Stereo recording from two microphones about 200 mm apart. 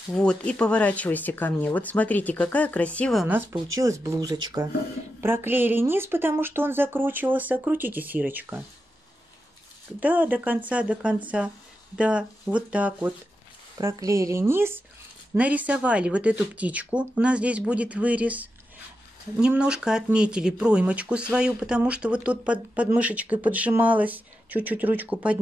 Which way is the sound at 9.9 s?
10° right (ahead or behind).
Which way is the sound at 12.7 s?
5° right (ahead or behind).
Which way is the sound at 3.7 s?
15° right (ahead or behind).